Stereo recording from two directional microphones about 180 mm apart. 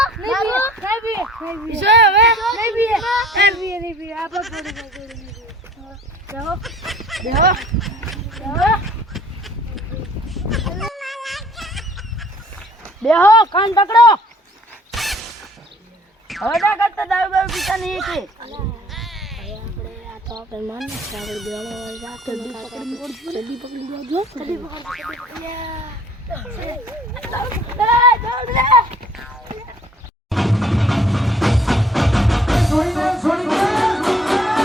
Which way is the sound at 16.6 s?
10° left (ahead or behind).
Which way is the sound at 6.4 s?
Centre (ahead or behind).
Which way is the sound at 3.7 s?
15° right (ahead or behind).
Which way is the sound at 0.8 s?
15° right (ahead or behind).